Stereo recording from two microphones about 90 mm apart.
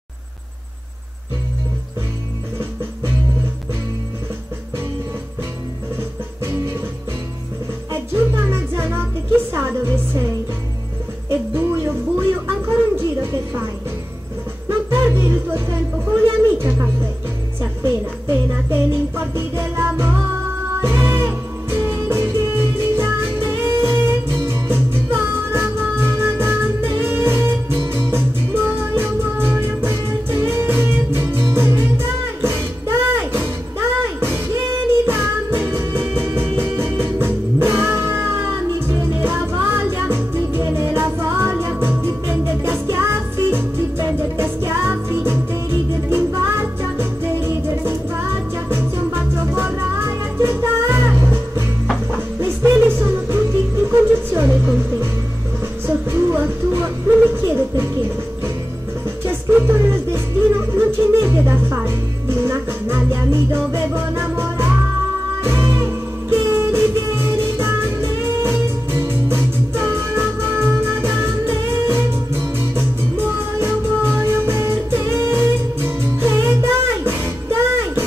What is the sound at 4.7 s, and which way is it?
Music, 30° right (ahead or behind).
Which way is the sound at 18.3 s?
25° right (ahead or behind).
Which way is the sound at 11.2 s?
30° right (ahead or behind).